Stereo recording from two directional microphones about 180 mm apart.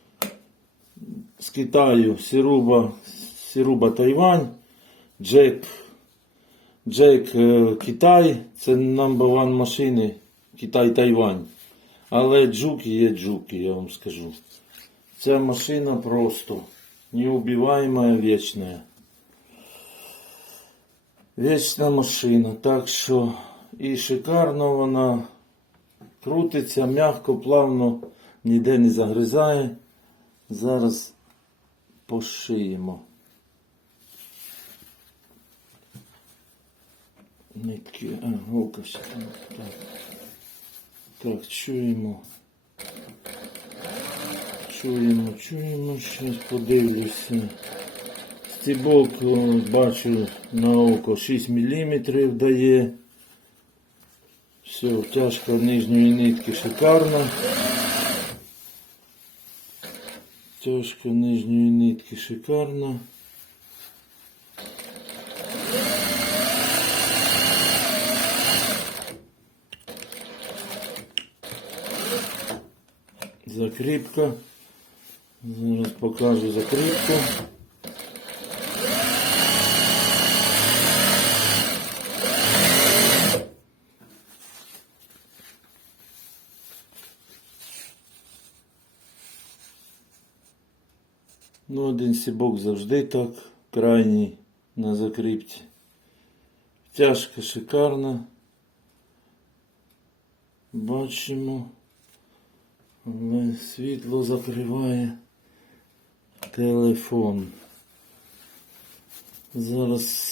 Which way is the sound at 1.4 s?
45° left (ahead or behind).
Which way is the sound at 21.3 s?
45° left (ahead or behind).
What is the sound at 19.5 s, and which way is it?
Wood, 45° left (ahead or behind).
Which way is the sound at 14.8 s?
45° left (ahead or behind).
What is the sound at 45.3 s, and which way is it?
Speech, 35° left (ahead or behind).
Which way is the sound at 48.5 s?
55° left (ahead or behind).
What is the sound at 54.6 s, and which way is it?
Speech, 40° left (ahead or behind).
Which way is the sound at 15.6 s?
50° left (ahead or behind).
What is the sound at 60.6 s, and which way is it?
Speech, 35° left (ahead or behind).